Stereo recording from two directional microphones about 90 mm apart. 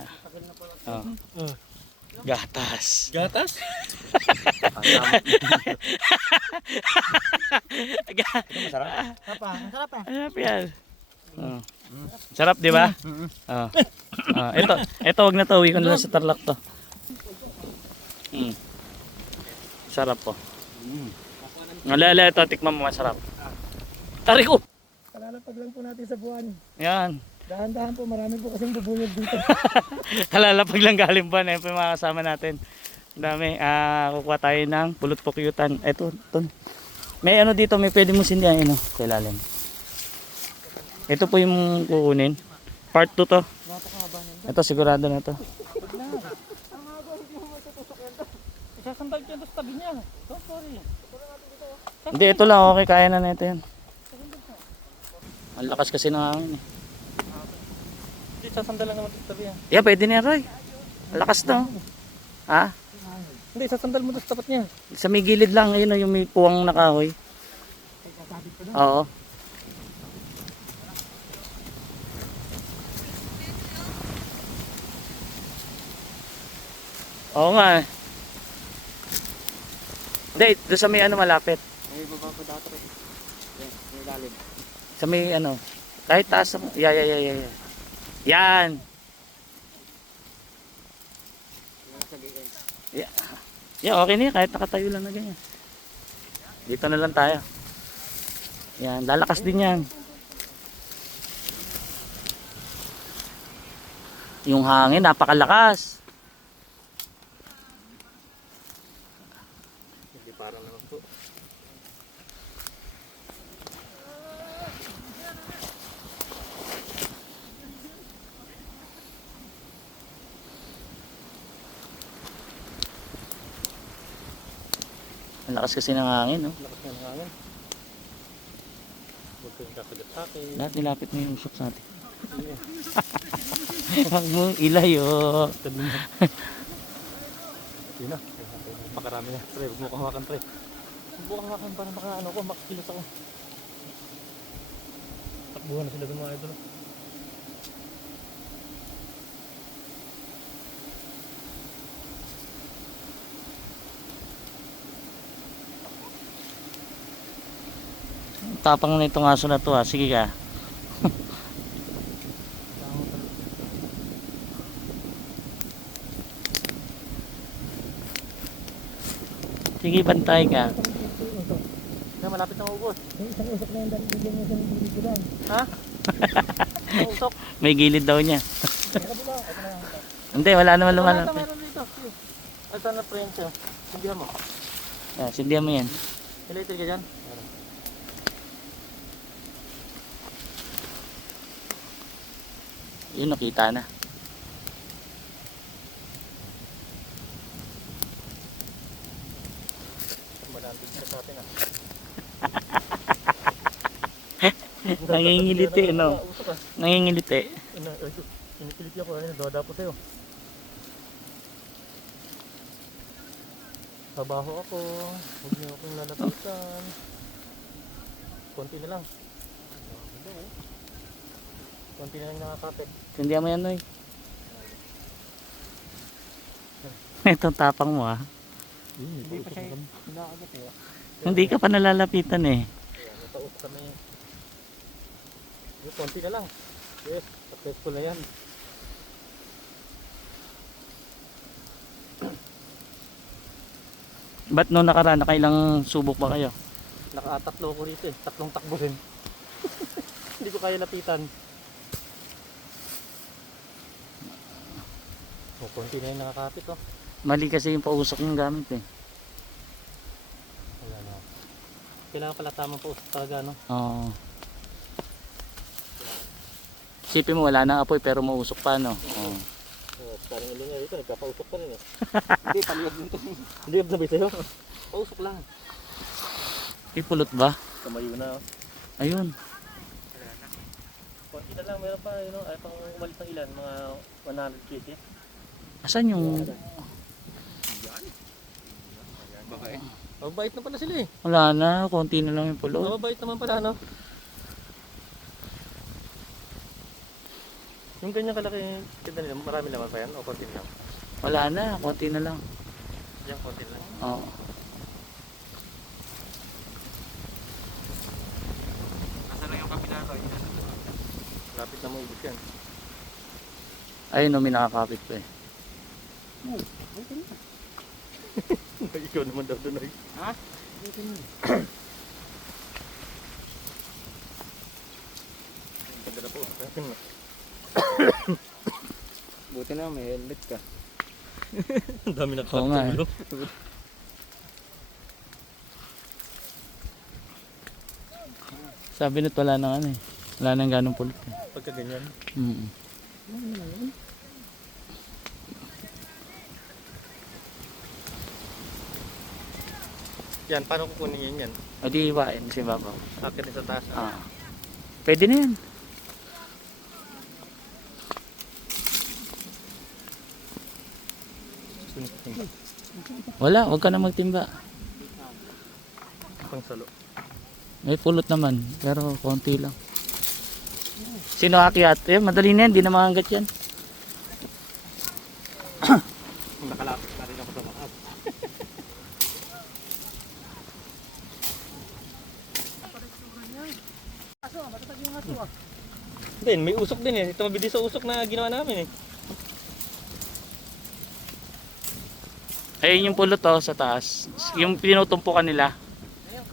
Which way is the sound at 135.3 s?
Centre (ahead or behind).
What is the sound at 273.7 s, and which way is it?
Speech, 45° right (ahead or behind).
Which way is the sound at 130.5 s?
25° left (ahead or behind).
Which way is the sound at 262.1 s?
85° right.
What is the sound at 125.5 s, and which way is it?
Speech, 40° right (ahead or behind).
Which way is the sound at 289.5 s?
20° right (ahead or behind).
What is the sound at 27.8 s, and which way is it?
Speech, 25° right (ahead or behind).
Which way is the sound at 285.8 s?
30° right (ahead or behind).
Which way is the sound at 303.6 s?
35° right (ahead or behind).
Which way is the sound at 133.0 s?
50° left (ahead or behind).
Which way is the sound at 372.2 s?
30° right (ahead or behind).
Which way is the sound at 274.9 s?
50° right (ahead or behind).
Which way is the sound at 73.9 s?
Centre (ahead or behind).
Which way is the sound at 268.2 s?
65° right (ahead or behind).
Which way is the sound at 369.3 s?
40° right (ahead or behind).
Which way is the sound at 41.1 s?
40° right (ahead or behind).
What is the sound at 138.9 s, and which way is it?
Speech, 60° right (ahead or behind).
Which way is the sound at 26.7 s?
5° right (ahead or behind).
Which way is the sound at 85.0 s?
30° right (ahead or behind).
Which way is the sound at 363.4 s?
60° right (ahead or behind).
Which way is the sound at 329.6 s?
Centre (ahead or behind).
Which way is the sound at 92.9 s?
30° right (ahead or behind).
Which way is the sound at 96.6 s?
30° right (ahead or behind).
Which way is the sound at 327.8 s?
35° right (ahead or behind).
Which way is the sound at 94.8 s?
20° right (ahead or behind).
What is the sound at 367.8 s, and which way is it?
A man's voice, 80° right.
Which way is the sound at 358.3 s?
35° right (ahead or behind).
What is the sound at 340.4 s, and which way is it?
Speech, 10° right (ahead or behind).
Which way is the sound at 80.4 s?
30° right (ahead or behind).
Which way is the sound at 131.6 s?
40° left (ahead or behind).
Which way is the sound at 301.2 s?
30° right (ahead or behind).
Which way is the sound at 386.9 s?
10° left (ahead or behind).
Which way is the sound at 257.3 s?
40° right (ahead or behind).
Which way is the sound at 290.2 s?
40° right (ahead or behind).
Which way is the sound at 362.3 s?
30° right (ahead or behind).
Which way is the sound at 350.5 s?
30° right (ahead or behind).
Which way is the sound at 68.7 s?
30° right (ahead or behind).